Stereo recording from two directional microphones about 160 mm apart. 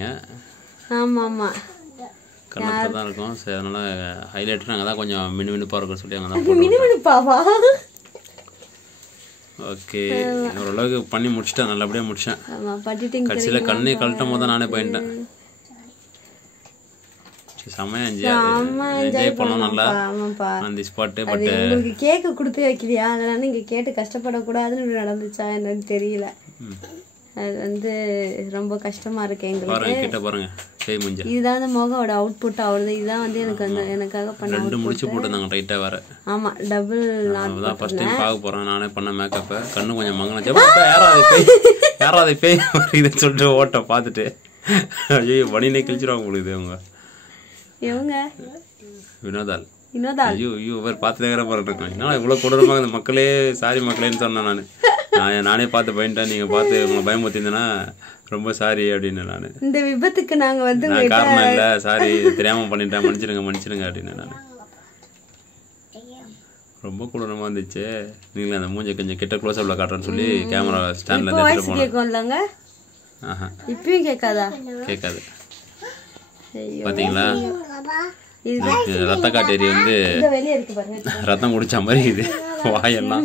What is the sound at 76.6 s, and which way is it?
Speech, 15° left (ahead or behind).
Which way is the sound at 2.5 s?
20° left (ahead or behind).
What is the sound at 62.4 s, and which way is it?
Speech, 15° left (ahead or behind).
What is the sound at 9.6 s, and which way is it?
Speech, 15° left (ahead or behind).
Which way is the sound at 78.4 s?
20° left (ahead or behind).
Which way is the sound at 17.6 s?
15° left (ahead or behind).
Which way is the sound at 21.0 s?
20° left (ahead or behind).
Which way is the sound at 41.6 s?
20° left (ahead or behind).